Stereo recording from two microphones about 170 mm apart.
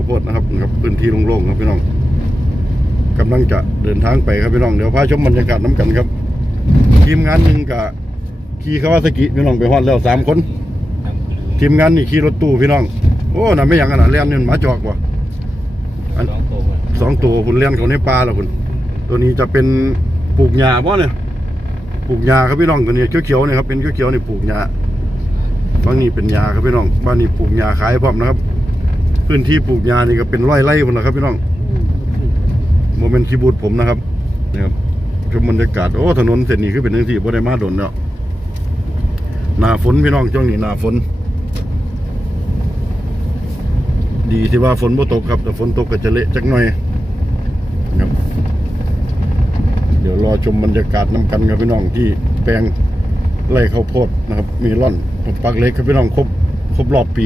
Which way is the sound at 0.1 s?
90° right.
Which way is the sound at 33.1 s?
15° right (ahead or behind).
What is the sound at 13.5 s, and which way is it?
Speech, 5° right (ahead or behind).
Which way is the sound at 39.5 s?
5° right (ahead or behind).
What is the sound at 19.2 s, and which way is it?
Speech, 15° right (ahead or behind).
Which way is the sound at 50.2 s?
20° right (ahead or behind).